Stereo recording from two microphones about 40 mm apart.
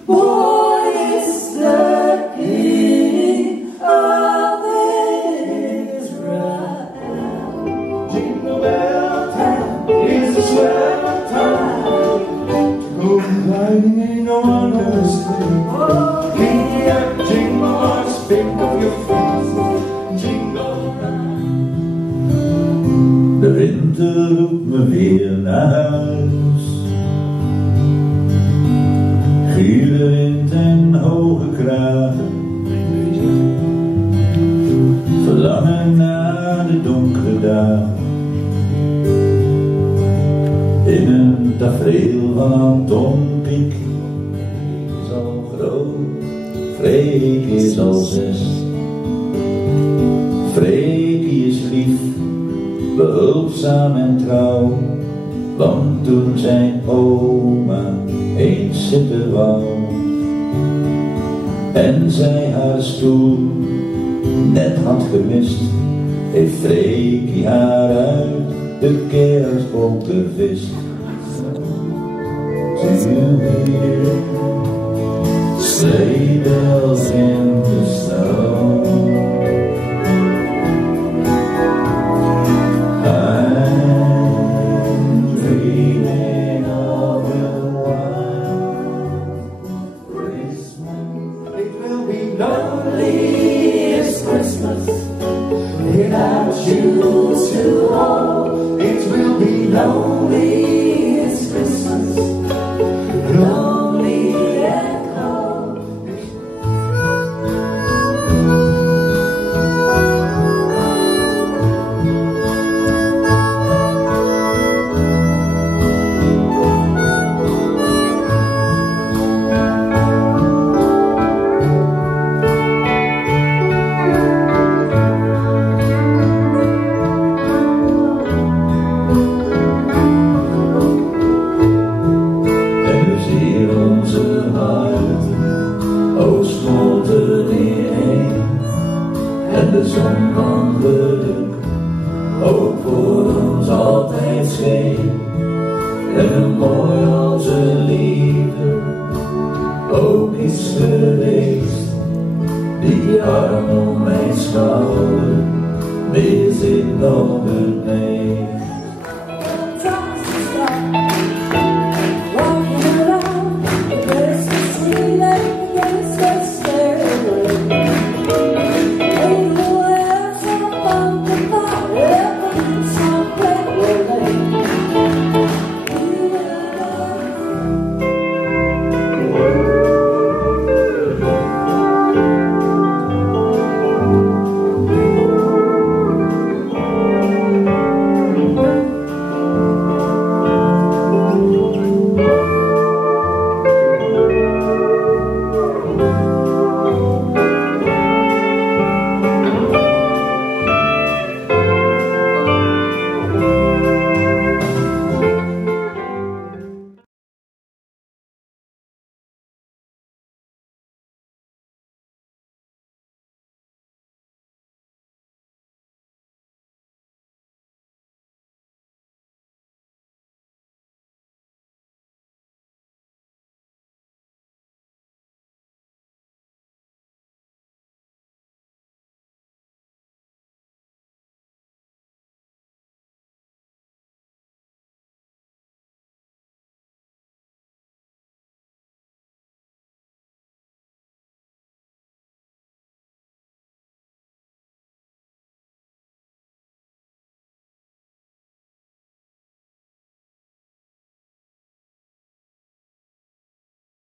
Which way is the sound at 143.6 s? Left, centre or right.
Left.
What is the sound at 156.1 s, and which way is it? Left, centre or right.
Music, left.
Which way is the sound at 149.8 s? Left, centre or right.
Left.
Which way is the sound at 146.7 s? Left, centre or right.
Left.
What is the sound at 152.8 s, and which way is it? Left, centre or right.
Music, left.